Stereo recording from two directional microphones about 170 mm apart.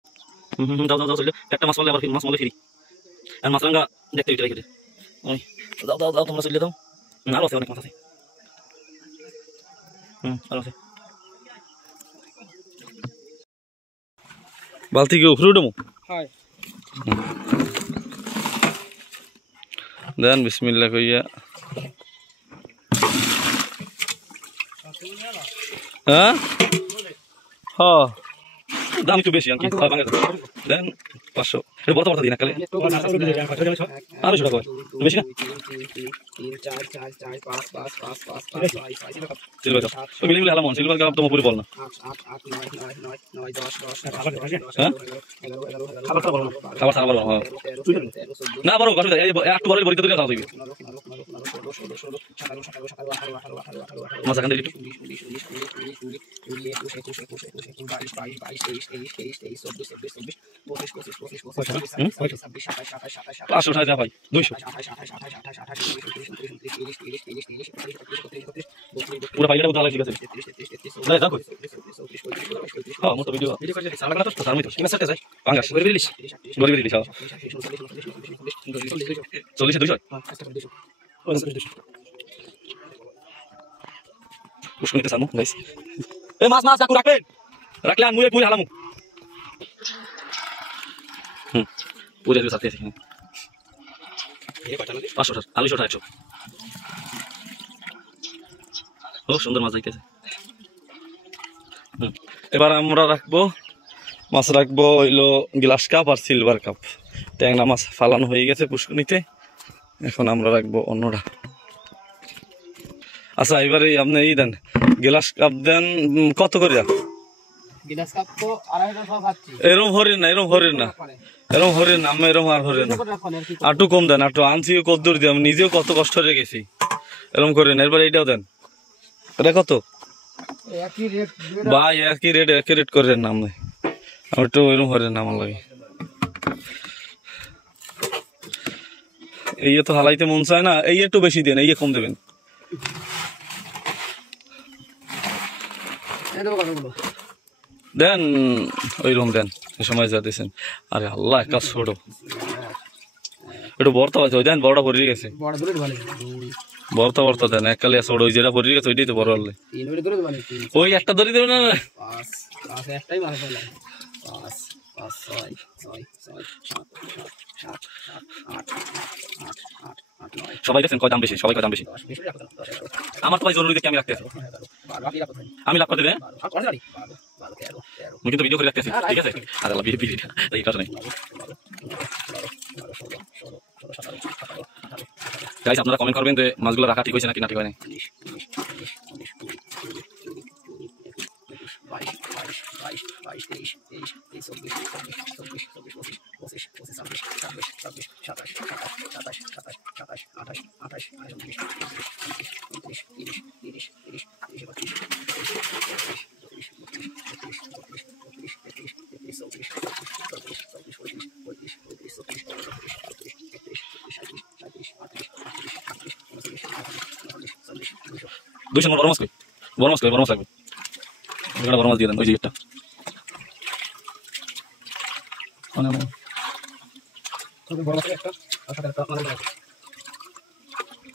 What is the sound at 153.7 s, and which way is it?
Speech, 15° left (ahead or behind).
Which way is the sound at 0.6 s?
5° left (ahead or behind).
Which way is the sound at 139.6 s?
15° left (ahead or behind).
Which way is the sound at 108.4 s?
20° left (ahead or behind).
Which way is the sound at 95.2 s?
5° left (ahead or behind).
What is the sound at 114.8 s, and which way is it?
Speech, 10° left (ahead or behind).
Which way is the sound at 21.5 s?
35° left (ahead or behind).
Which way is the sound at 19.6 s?
15° left (ahead or behind).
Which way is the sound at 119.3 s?
5° left (ahead or behind).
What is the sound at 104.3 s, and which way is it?
Speech, 25° left (ahead or behind).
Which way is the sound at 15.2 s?
40° left (ahead or behind).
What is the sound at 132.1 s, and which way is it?
A man's voice, 20° left (ahead or behind).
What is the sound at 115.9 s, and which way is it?
A man's voice, 15° left (ahead or behind).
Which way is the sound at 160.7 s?
20° left (ahead or behind).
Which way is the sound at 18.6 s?
45° left (ahead or behind).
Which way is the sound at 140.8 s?
5° right (ahead or behind).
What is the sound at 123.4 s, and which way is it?
A man's voice, 30° left (ahead or behind).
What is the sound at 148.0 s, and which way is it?
Speech, 20° left (ahead or behind).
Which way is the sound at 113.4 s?
10° left (ahead or behind).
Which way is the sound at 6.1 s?
15° left (ahead or behind).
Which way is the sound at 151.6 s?
25° left (ahead or behind).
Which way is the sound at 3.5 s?
10° left (ahead or behind).